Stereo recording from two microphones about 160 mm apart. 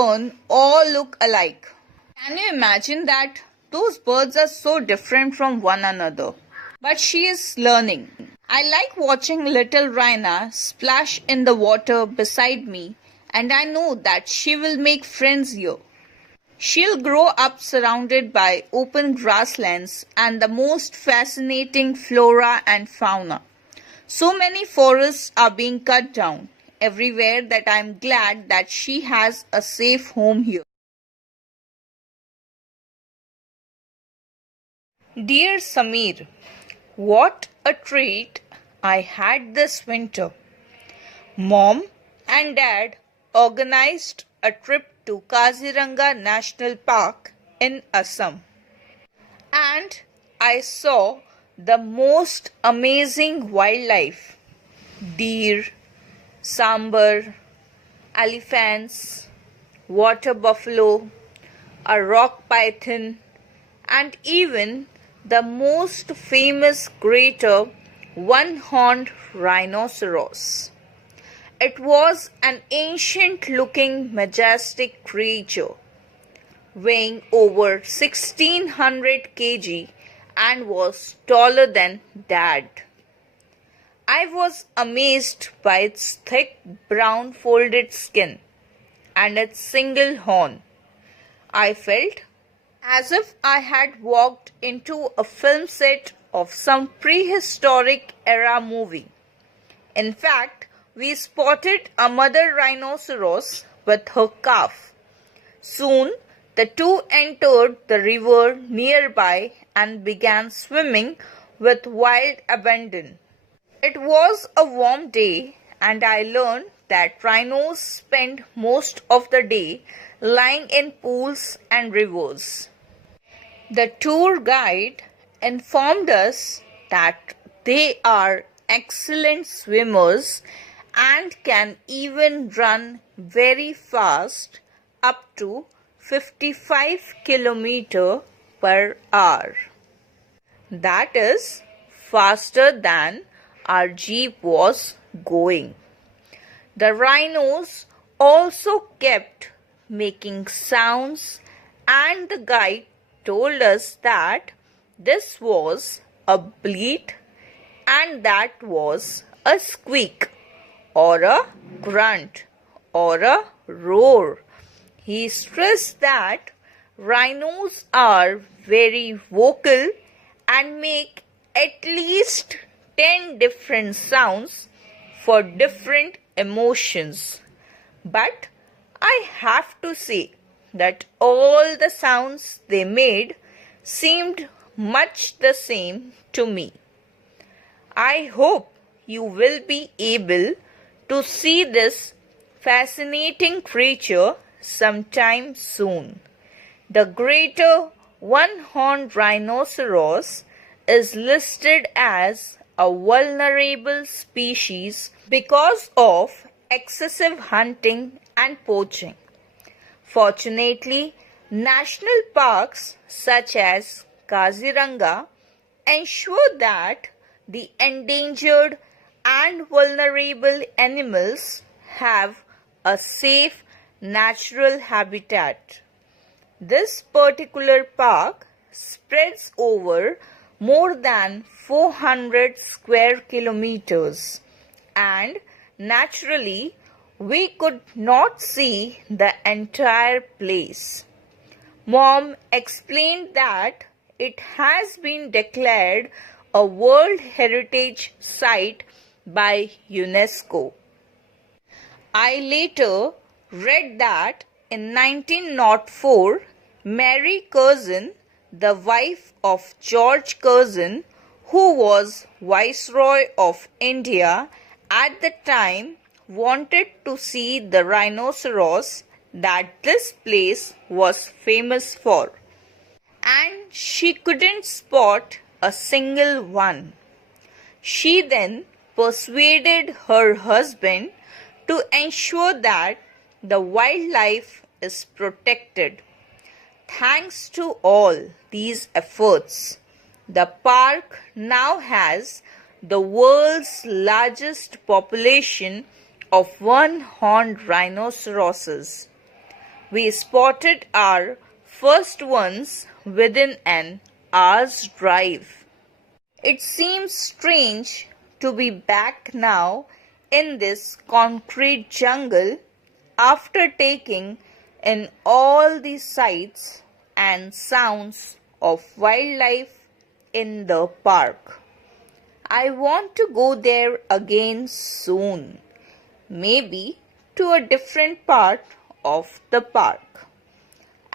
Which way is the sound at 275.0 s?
20° right (ahead or behind).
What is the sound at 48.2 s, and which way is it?
A woman's voice, 20° right (ahead or behind).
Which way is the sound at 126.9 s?
25° right (ahead or behind).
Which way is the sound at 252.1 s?
30° right (ahead or behind).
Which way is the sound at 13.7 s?
Centre (ahead or behind).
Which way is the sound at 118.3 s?
10° right (ahead or behind).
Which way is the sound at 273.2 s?
25° right (ahead or behind).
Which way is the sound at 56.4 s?
20° right (ahead or behind).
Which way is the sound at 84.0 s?
15° right (ahead or behind).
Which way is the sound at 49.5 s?
30° right (ahead or behind).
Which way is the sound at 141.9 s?
10° right (ahead or behind).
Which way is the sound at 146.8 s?
10° right (ahead or behind).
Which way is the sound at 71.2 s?
20° right (ahead or behind).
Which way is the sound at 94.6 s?
20° right (ahead or behind).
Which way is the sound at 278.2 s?
20° right (ahead or behind).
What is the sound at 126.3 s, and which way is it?
A woman's voice, centre (ahead or behind).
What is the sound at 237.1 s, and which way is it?
A woman's voice, 20° right (ahead or behind).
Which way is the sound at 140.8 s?
20° right (ahead or behind).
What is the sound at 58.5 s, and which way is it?
A woman's voice, 20° right (ahead or behind).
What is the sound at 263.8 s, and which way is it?
A woman's voice, 20° right (ahead or behind).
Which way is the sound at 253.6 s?
25° right (ahead or behind).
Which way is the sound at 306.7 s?
20° right (ahead or behind).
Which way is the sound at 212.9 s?
10° right (ahead or behind).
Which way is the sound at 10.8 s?
25° right (ahead or behind).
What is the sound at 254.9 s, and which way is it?
A woman's voice, 15° right (ahead or behind).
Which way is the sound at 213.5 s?
10° right (ahead or behind).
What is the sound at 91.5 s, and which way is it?
A woman's voice, 20° right (ahead or behind).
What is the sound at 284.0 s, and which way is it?
A woman's voice, 20° right (ahead or behind).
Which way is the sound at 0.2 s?
25° right (ahead or behind).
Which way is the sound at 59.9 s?
10° right (ahead or behind).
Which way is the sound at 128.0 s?
25° right (ahead or behind).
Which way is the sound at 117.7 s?
20° right (ahead or behind).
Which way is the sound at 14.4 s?
20° right (ahead or behind).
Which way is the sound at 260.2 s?
20° right (ahead or behind).